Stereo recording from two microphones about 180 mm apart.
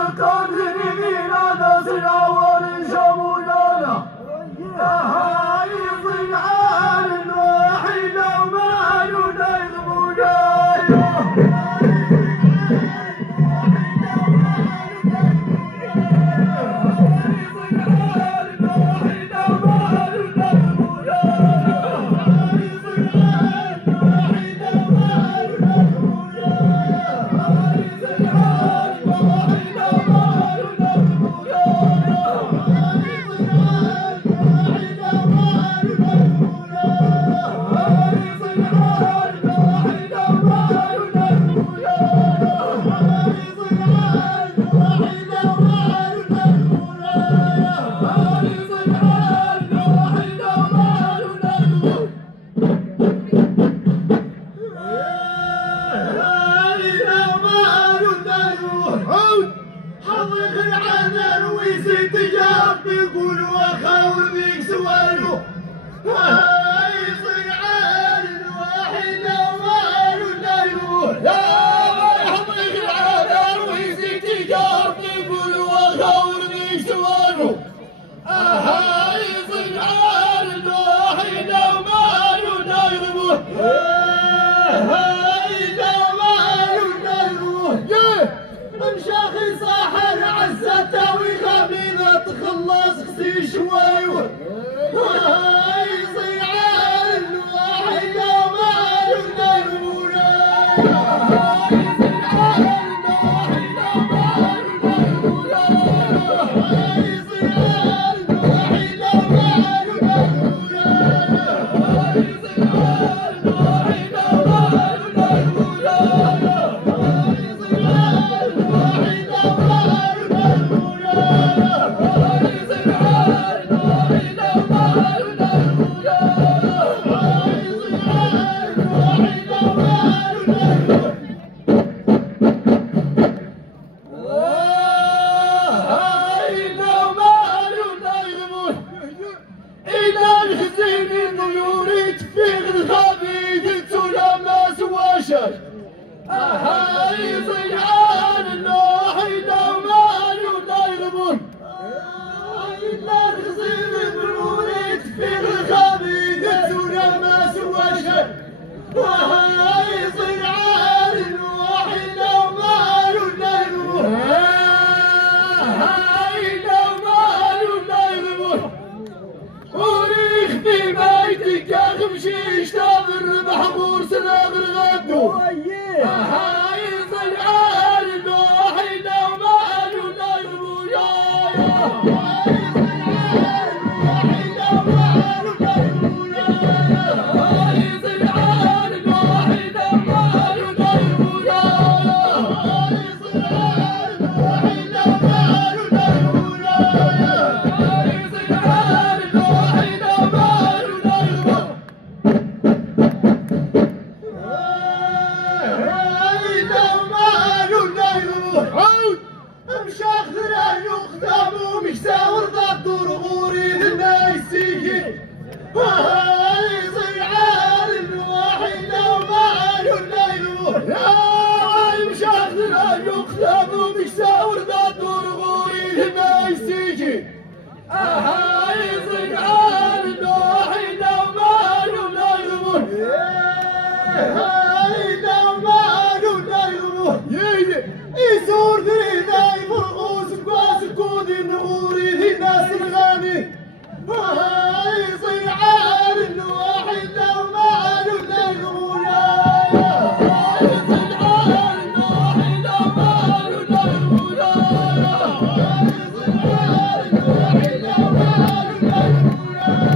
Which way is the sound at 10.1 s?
10° left (ahead or behind).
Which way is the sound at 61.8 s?
35° left (ahead or behind).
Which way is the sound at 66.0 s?
45° left (ahead or behind).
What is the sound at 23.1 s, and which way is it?
Music, 15° left (ahead or behind).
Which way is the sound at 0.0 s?
15° left (ahead or behind).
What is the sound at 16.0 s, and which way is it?
Music, 10° left (ahead or behind).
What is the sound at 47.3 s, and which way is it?
Music, 35° left (ahead or behind).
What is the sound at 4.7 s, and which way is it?
Singing, 15° left (ahead or behind).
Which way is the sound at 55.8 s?
40° left (ahead or behind).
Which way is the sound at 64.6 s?
40° left (ahead or behind).